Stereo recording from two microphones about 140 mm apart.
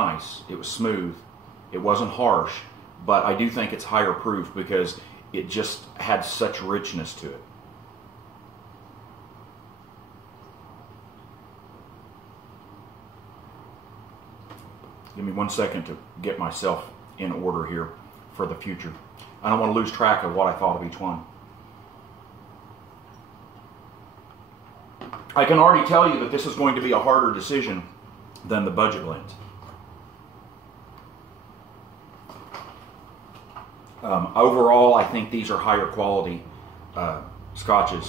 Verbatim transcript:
nice. It was smooth. It wasn't harsh, but I do think it's higher proof because it just had such richness to it. Give me one second to get myself in order here for the future. I don't want to lose track of what I thought of each one. I can already tell you that this is going to be a harder decision than the budget lens. Um, overall, I think these are higher quality uh, scotches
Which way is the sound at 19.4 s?
20° left (ahead or behind).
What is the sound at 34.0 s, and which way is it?
Speech, 20° left (ahead or behind).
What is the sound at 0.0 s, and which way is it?
Speech, 20° left (ahead or behind).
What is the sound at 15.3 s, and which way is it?
Speech, 20° left (ahead or behind).